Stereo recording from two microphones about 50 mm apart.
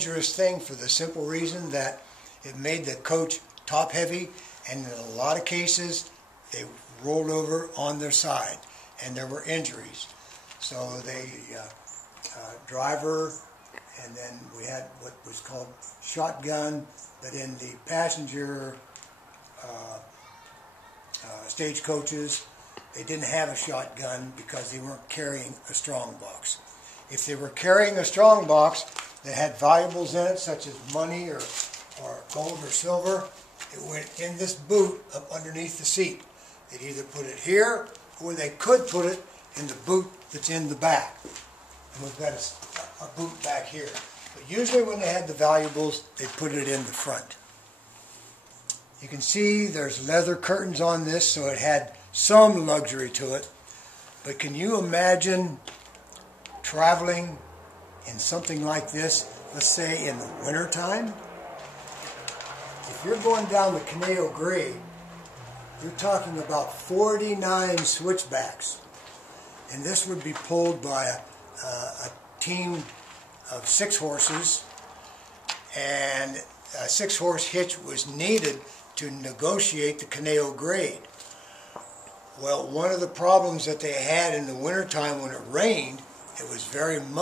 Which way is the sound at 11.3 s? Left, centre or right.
Left.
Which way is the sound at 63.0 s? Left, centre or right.
Left.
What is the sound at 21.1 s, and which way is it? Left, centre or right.
Speech, left.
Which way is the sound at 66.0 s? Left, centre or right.
Left.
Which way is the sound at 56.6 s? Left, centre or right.
Left.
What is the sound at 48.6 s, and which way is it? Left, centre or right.
Speech, left.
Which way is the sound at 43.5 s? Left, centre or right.
Centre.